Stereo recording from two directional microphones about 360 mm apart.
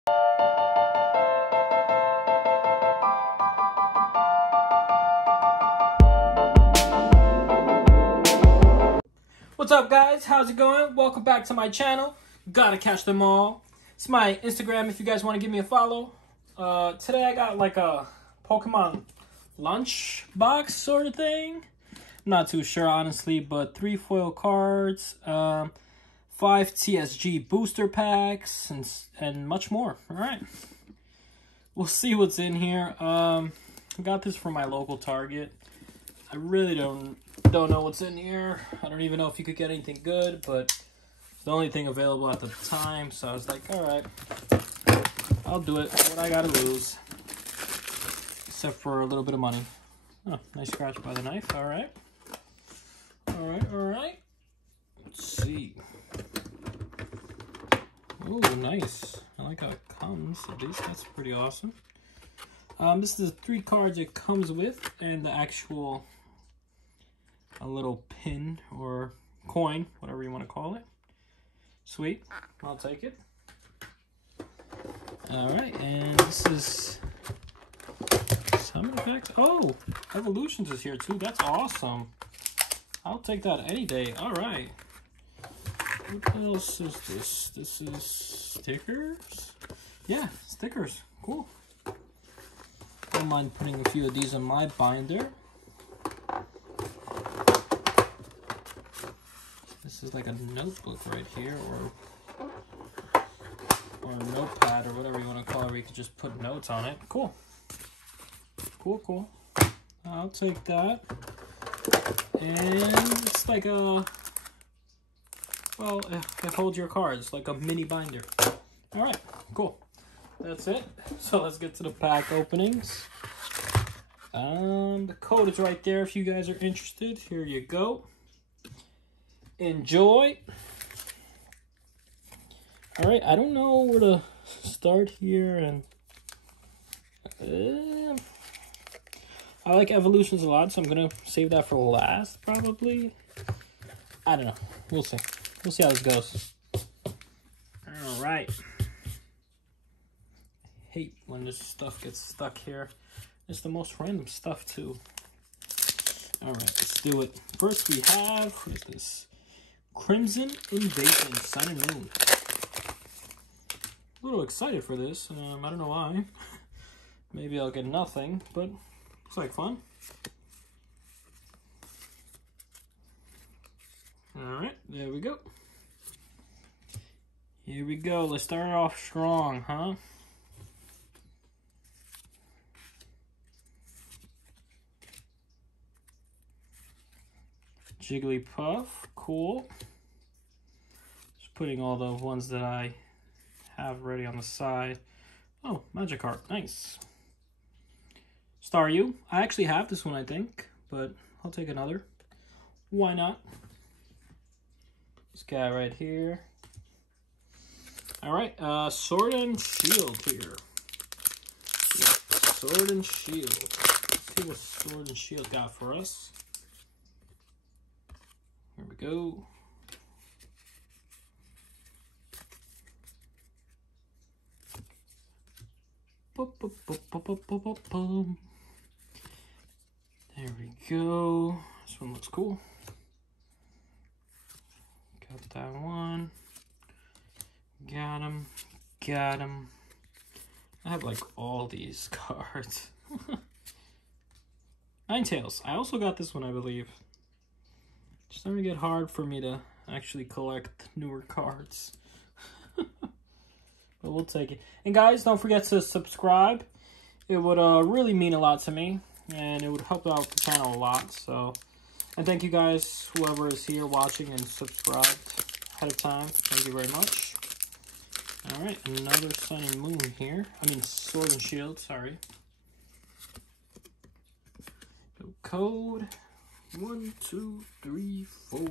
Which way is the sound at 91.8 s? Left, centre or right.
Centre.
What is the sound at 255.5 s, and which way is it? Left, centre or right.
Speech, centre.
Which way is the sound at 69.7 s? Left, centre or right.
Centre.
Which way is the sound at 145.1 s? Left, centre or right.
Centre.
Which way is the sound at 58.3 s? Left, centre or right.
Centre.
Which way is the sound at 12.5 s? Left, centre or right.
Centre.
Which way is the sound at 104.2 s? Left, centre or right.
Centre.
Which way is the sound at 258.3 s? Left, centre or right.
Centre.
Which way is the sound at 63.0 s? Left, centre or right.
Centre.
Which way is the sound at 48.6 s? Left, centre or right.
Centre.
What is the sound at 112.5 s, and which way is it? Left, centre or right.
Chopping, centre.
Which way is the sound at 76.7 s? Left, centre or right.
Left.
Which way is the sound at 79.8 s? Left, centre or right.
Centre.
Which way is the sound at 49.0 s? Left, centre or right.
Centre.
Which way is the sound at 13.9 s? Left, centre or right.
Centre.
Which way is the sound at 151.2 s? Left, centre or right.
Centre.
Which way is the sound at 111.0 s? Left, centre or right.
Centre.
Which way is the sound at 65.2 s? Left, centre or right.
Centre.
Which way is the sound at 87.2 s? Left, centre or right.
Centre.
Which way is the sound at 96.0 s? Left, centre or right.
Centre.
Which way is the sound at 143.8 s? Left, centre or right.
Centre.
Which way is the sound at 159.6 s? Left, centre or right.
Centre.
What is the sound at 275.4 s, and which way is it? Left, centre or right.
Speech, centre.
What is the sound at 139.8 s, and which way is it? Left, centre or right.
Speech, centre.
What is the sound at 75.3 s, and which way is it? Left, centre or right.
Speech, left.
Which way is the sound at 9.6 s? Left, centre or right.
Centre.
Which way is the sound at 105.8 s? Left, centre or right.
Centre.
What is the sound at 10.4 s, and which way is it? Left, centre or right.
Speech, centre.